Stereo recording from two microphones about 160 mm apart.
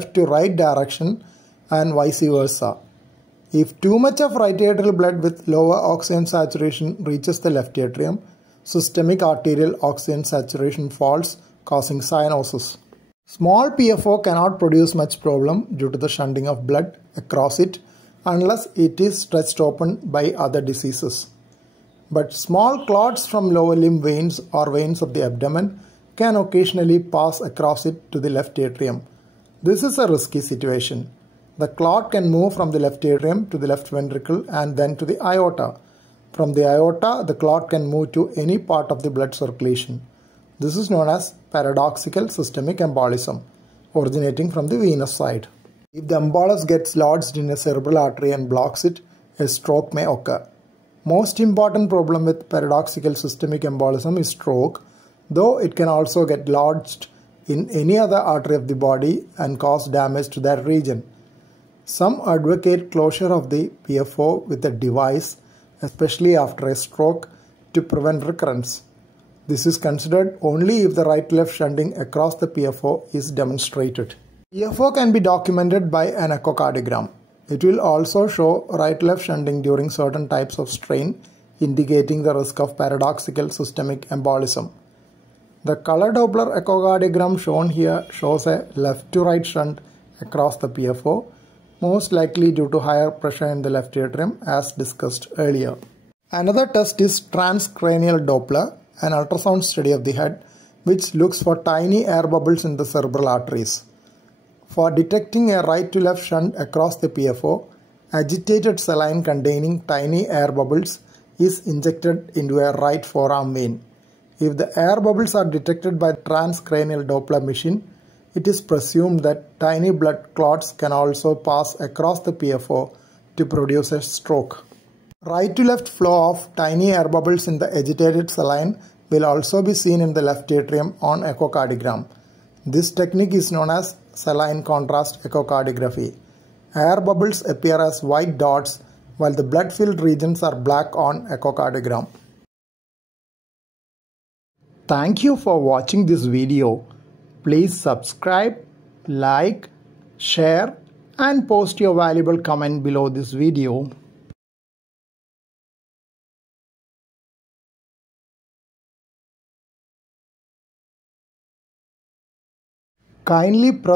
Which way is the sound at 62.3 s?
40° left (ahead or behind).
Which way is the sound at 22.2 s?
20° left (ahead or behind).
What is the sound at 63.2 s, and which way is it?
Speech, 20° left (ahead or behind).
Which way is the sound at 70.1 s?
35° left (ahead or behind).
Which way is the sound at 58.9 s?
40° left (ahead or behind).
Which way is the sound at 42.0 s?
40° left (ahead or behind).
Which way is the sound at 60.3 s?
40° left (ahead or behind).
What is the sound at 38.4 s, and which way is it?
Speech, 40° left (ahead or behind).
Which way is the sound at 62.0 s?
25° left (ahead or behind).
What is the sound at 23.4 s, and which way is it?
Speech, 20° left (ahead or behind).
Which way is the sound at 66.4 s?
40° left (ahead or behind).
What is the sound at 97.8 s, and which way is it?
Speech, 50° left (ahead or behind).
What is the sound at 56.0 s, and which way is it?
Speech, 20° left (ahead or behind).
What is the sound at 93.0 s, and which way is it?
Speech, 35° left (ahead or behind).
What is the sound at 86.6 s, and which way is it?
Speech, 15° left (ahead or behind).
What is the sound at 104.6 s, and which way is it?
Speech, 20° left (ahead or behind).